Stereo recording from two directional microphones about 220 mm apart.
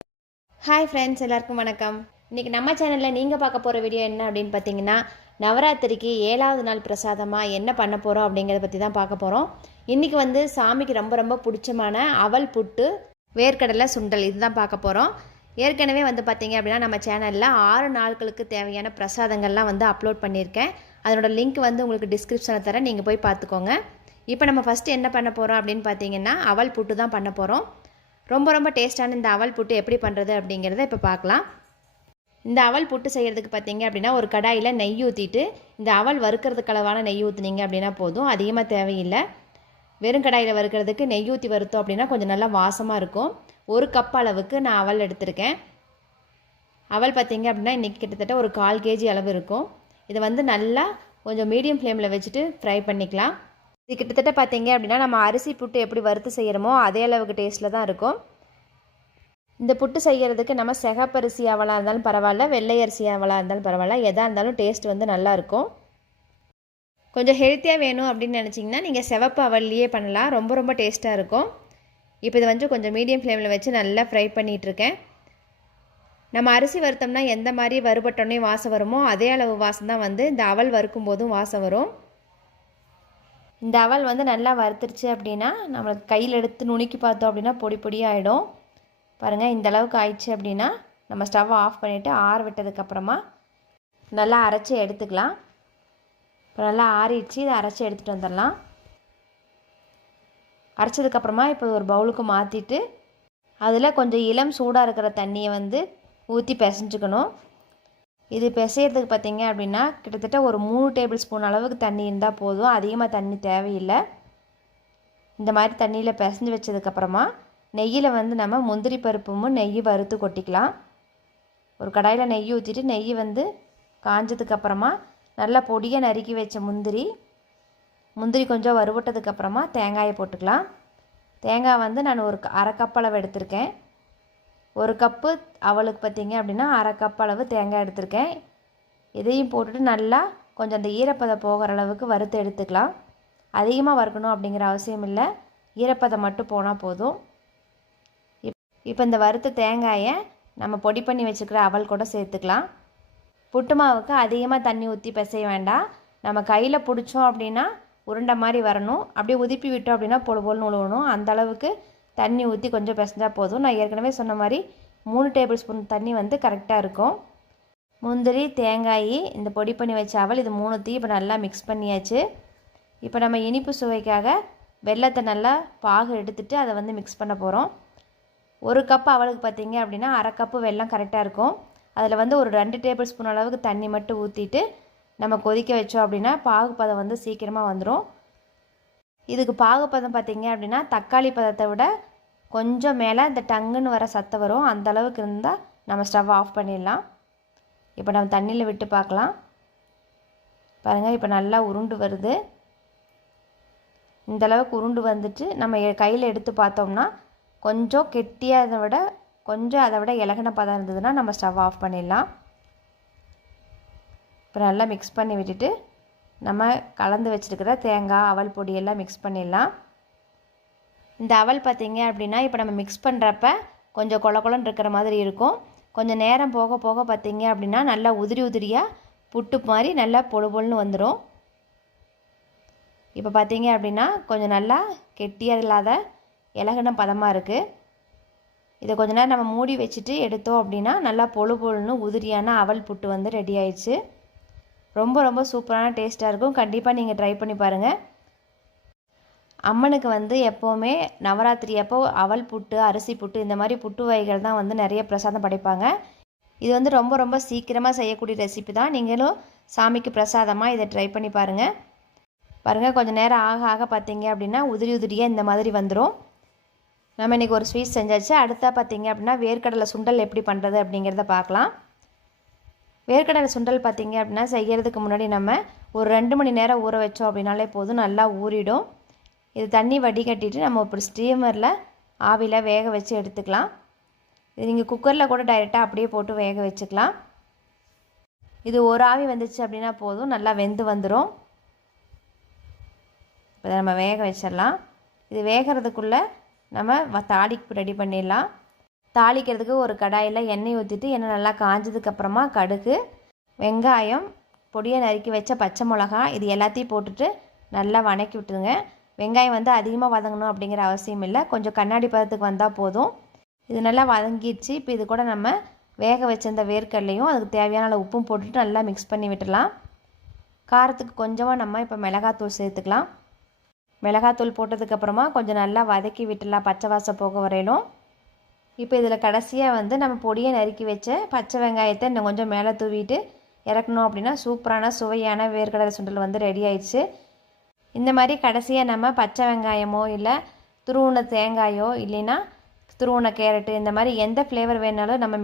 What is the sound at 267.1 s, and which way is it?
A woman's voice, 25° left (ahead or behind).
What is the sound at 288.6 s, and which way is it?
A woman's voice, 25° left (ahead or behind).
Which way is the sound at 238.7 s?
30° left (ahead or behind).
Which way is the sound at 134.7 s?
25° left (ahead or behind).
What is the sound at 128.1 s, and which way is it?
A woman's voice, 20° left (ahead or behind).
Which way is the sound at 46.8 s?
30° left (ahead or behind).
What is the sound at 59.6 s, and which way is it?
A woman's voice, 20° left (ahead or behind).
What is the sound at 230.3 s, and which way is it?
A woman's voice, 30° left (ahead or behind).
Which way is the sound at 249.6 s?
30° left (ahead or behind).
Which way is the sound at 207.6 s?
25° left (ahead or behind).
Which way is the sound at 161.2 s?
30° left (ahead or behind).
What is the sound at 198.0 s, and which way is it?
A woman's voice, 25° left (ahead or behind).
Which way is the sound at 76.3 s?
35° left (ahead or behind).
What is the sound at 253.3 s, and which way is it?
A woman's voice, 30° left (ahead or behind).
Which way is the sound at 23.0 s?
35° left (ahead or behind).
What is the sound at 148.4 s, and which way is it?
A woman's voice, 25° left (ahead or behind).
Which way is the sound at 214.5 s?
25° left (ahead or behind).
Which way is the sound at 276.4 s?
25° left (ahead or behind).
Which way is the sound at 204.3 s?
25° left (ahead or behind).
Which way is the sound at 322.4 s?
25° left (ahead or behind).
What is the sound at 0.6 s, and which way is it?
A woman's voice, 30° left (ahead or behind).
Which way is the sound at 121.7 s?
25° left (ahead or behind).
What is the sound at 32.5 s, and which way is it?
A woman's voice, 30° left (ahead or behind).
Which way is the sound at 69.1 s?
30° left (ahead or behind).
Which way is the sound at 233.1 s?
30° left (ahead or behind).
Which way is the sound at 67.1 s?
30° left (ahead or behind).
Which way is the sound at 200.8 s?
30° left (ahead or behind).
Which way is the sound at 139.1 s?
25° left (ahead or behind).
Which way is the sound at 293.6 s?
25° left (ahead or behind).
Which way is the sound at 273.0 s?
25° left (ahead or behind).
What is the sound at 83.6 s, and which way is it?
A woman's voice, 25° left (ahead or behind).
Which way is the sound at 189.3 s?
25° left (ahead or behind).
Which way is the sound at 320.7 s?
25° left (ahead or behind).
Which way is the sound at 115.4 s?
25° left (ahead or behind).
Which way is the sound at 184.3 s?
25° left (ahead or behind).